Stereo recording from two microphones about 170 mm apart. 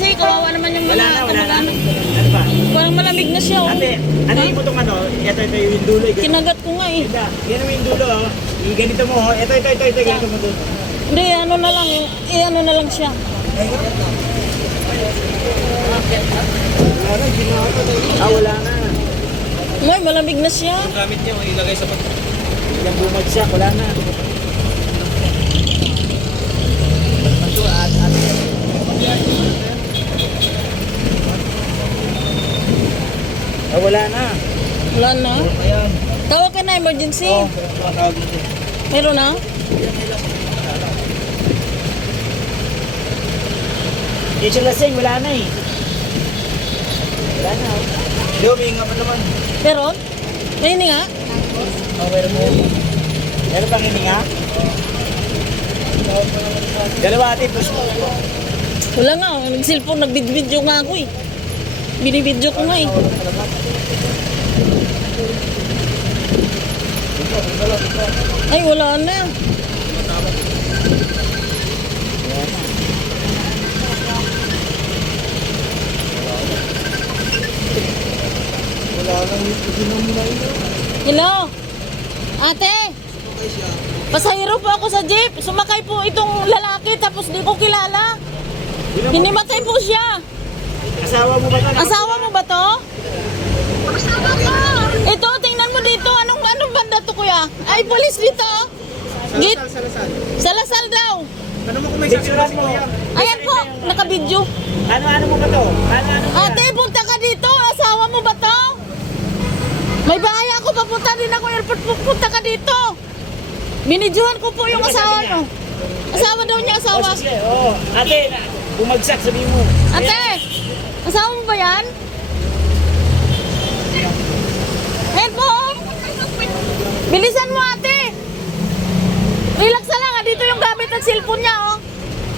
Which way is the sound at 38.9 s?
50° left (ahead or behind).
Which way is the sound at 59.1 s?
50° left (ahead or behind).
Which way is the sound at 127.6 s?
10° left (ahead or behind).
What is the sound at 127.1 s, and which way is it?
Speech, 20° left (ahead or behind).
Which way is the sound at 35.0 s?
50° left (ahead or behind).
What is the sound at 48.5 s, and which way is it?
Speech, 40° left (ahead or behind).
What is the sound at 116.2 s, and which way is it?
Speech, 30° left (ahead or behind).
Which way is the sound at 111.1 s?
10° left (ahead or behind).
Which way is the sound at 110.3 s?
20° left (ahead or behind).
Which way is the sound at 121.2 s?
20° left (ahead or behind).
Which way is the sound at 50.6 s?
50° left (ahead or behind).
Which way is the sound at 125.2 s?
20° left (ahead or behind).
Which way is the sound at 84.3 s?
35° left (ahead or behind).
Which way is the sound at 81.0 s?
25° left (ahead or behind).